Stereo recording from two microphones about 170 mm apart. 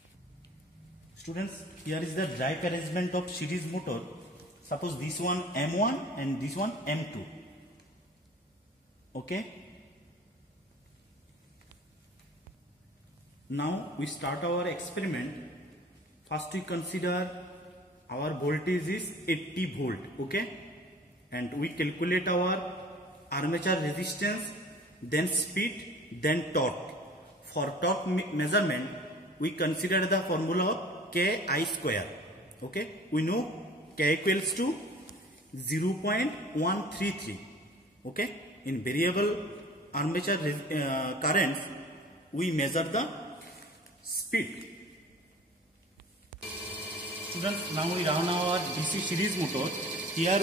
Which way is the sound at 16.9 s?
80° left.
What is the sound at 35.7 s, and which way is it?
A man's voice, 60° left (ahead or behind).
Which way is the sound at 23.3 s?
60° left (ahead or behind).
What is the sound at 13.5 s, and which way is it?
A man's voice, 90° left.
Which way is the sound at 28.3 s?
80° left.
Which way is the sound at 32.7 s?
60° left (ahead or behind).